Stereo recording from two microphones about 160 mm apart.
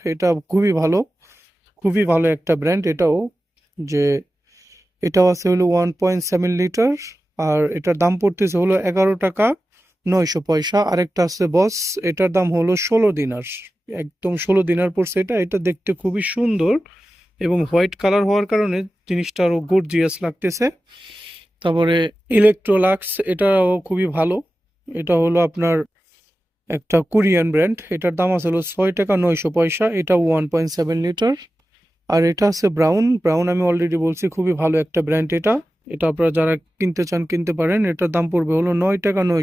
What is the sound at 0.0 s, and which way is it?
Speech, 20° right (ahead or behind).